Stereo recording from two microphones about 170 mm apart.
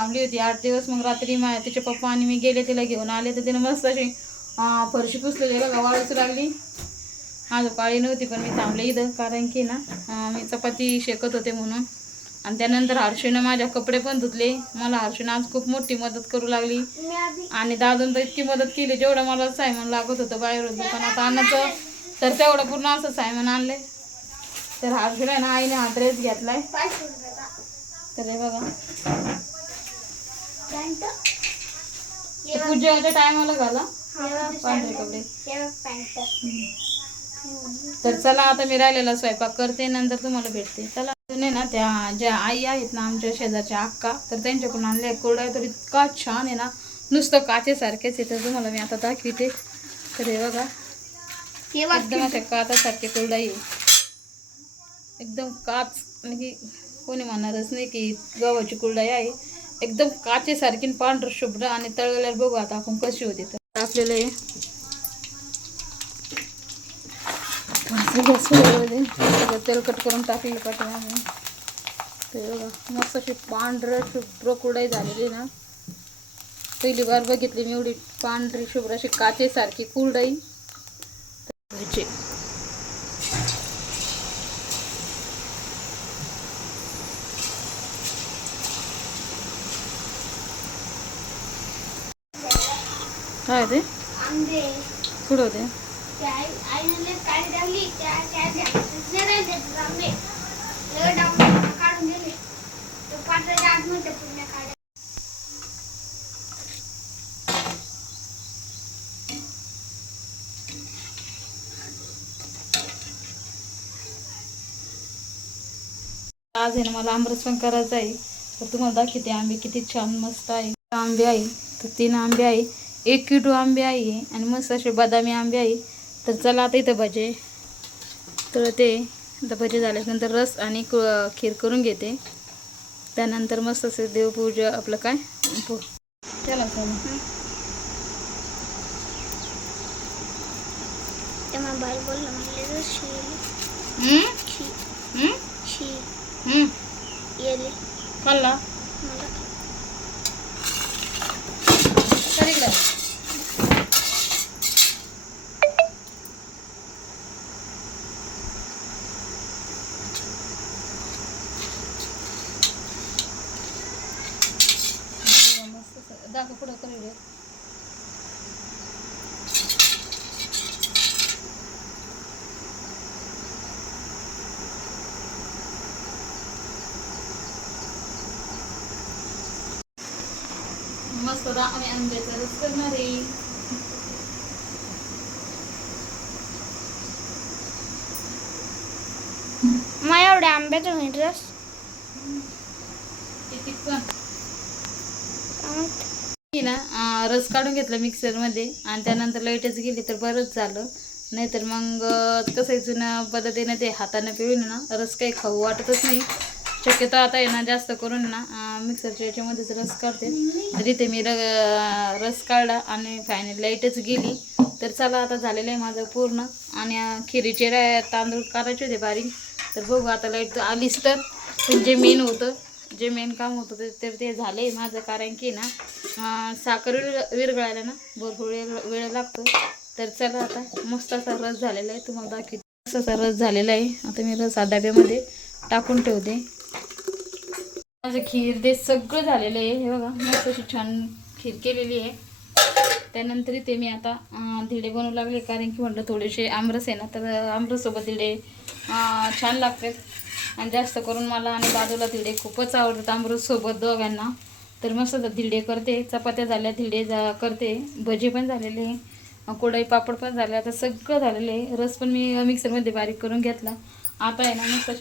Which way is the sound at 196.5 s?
5° left (ahead or behind).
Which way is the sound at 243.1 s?
40° left (ahead or behind).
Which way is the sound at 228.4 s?
5° left (ahead or behind).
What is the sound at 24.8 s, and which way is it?
A woman's voice, 10° right (ahead or behind).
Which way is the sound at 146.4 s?
45° left (ahead or behind).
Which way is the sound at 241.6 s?
45° left (ahead or behind).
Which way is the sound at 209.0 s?
30° left (ahead or behind).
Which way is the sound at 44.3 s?
Centre (ahead or behind).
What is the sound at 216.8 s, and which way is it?
Speech, centre (ahead or behind).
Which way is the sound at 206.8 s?
5° left (ahead or behind).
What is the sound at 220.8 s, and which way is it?
Speech, centre (ahead or behind).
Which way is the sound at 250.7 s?
5° left (ahead or behind).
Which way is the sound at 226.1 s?
5° left (ahead or behind).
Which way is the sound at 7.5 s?
5° right (ahead or behind).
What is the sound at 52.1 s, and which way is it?
Speech, 5° right (ahead or behind).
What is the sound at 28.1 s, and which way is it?
Cricket, 30° right (ahead or behind).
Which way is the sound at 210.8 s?
5° left (ahead or behind).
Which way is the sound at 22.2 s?
Centre (ahead or behind).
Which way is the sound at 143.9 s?
45° left (ahead or behind).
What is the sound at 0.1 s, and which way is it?
Speech, 10° right (ahead or behind).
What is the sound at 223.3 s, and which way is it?
Cricket, 10° left (ahead or behind).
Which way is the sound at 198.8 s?
5° left (ahead or behind).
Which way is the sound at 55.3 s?
5° right (ahead or behind).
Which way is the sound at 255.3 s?
10° left (ahead or behind).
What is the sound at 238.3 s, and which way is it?
Cricket, 10° left (ahead or behind).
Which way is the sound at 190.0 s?
Centre (ahead or behind).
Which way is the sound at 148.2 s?
50° left (ahead or behind).